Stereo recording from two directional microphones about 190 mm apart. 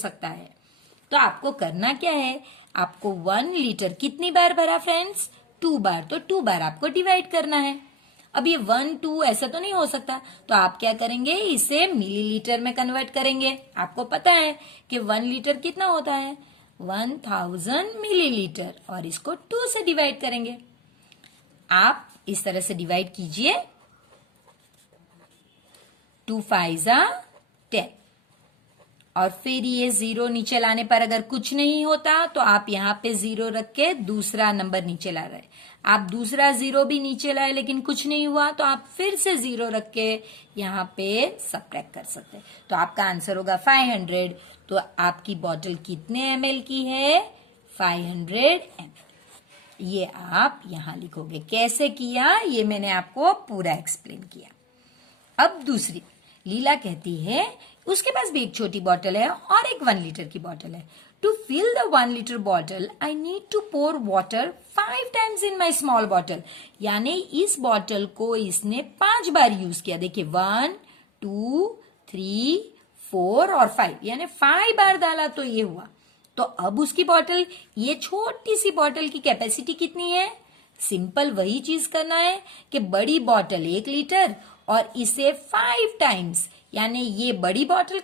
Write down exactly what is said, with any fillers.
सकता है। तो आपको करना क्या है, आपको वन लीटर कितनी बार भरा फ्रेंड्स, टू बार, तो टू बार आपको डिवाइड करना है। अब ये वन टू ऐसा तो नहीं हो सकता, तो आप क्या करेंगे, इसे मिलीलीटर में कन्वर्ट करेंगे। आपको पता है कि वन लीटर कितना होता है, वन थाउजेंड मिलीलीटर, और इसको टू से डिवाइड करेंगे। आप इस तरह से डिवाइड कीजिए, टू फाइजा टेन, और फिर ये जीरो नीचे लाने पर अगर कुछ नहीं होता तो आप यहाँ पे जीरो रख के दूसरा नंबर नीचे ला रहे, आप दूसरा जीरो भी नीचे लाए लेकिन कुछ नहीं हुआ तो आप फिर से जीरो रख के यहाँ पे सब्ट्रैक्ट कर सकते हैं। तो आपका आंसर होगा फाइव हंड्रेड। तो आपकी बॉटल कितने एम एल की है, फाइव हंड्रेड एम एल। ये आप यहाँ लिखोगे। कैसे किया ये मैंने आपको पूरा एक्सप्लेन किया। अब दूसरी लीला कहती है उसके पास भी एक छोटी बॉटल है और एक वन लीटर की बॉटल है। To fill the one litre bottle I need to pour water five times in my small bottle. यानी इस बॉटल को इसने पांच बार यूज किया। देखिए वन टू थ्री फोर और फाइव, यानी फाइव बार डाला तो ये हुआ। तो अब उसकी बॉटल, ये छोटी सी बॉटल की कैपेसिटी कितनी है। सिंपल वही चीज करना है कि बड़ी बॉटल एक लीटर और इसे फाइव टाइम्स, यानी ये बड़ी बॉटल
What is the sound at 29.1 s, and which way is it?
A woman's voice, 25° right (ahead or behind).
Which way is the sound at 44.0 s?
30° right (ahead or behind).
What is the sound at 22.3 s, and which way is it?
A woman's voice, 25° right (ahead or behind).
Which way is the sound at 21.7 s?
30° right (ahead or behind).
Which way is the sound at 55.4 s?
20° right (ahead or behind).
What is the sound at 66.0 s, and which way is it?
A woman's voice, 25° right (ahead or behind).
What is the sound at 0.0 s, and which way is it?
A woman's voice, 25° right (ahead or behind).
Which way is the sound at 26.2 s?
25° right (ahead or behind).